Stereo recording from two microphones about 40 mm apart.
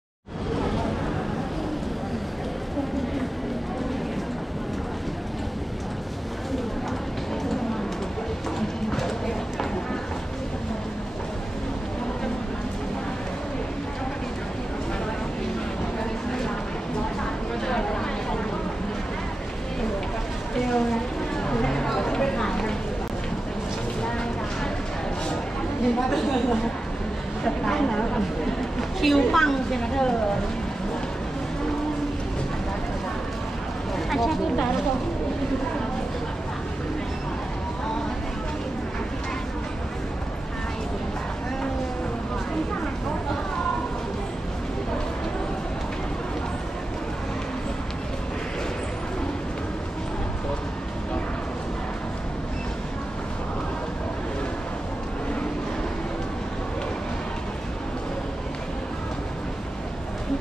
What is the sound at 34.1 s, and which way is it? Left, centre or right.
Speech, centre.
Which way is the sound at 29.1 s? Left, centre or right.
Centre.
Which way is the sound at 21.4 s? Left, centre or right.
Centre.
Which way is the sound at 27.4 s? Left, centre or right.
Centre.